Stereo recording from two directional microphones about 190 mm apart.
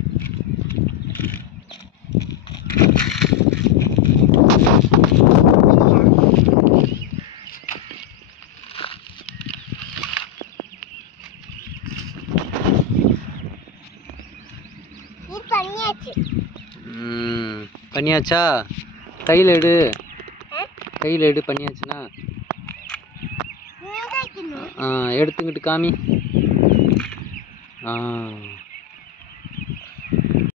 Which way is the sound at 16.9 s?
25° left (ahead or behind).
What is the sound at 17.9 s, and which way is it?
Speech, 20° left (ahead or behind).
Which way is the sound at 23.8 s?
5° left (ahead or behind).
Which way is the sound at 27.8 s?
10° left (ahead or behind).